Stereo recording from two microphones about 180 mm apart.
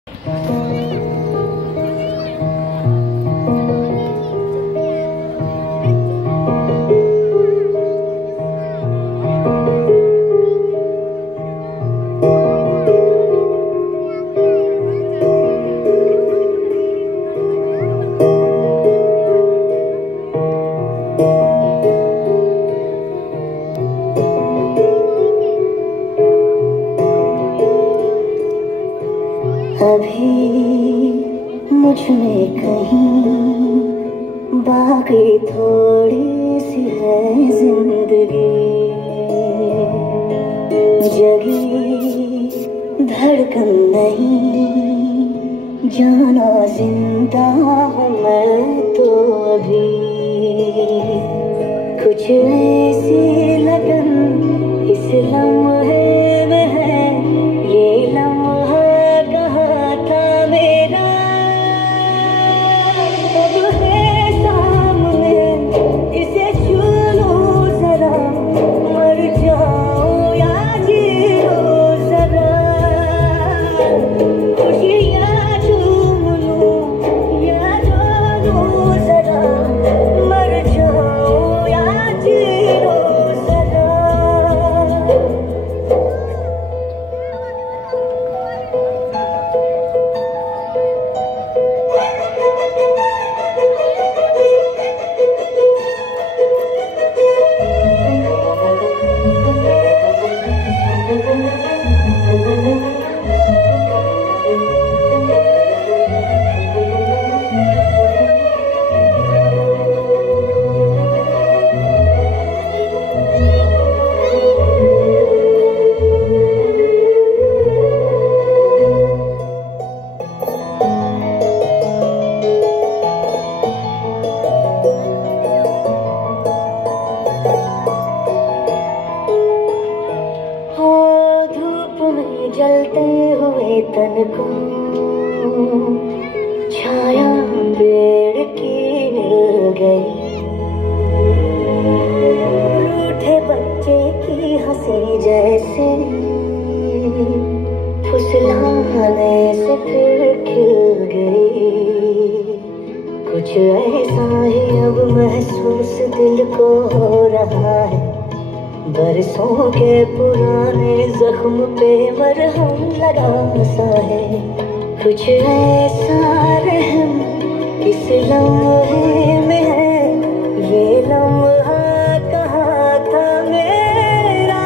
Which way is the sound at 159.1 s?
30° left (ahead or behind).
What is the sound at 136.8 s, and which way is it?
Music, 25° left (ahead or behind).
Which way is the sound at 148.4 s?
25° left (ahead or behind).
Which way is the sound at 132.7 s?
25° left (ahead or behind).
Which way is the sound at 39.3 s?
40° left (ahead or behind).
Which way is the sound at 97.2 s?
40° left (ahead or behind).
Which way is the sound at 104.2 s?
40° left (ahead or behind).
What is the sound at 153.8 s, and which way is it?
Music, 25° left (ahead or behind).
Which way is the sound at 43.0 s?
40° left (ahead or behind).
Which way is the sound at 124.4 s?
40° left (ahead or behind).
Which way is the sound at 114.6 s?
45° left (ahead or behind).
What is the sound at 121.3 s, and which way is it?
Music, 35° left (ahead or behind).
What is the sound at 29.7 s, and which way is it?
Music, 40° left (ahead or behind).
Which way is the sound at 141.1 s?
45° left (ahead or behind).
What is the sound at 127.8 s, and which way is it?
Music, 30° left (ahead or behind).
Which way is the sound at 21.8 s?
40° left (ahead or behind).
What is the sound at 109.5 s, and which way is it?
Music, 40° left (ahead or behind).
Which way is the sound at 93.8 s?
40° left (ahead or behind).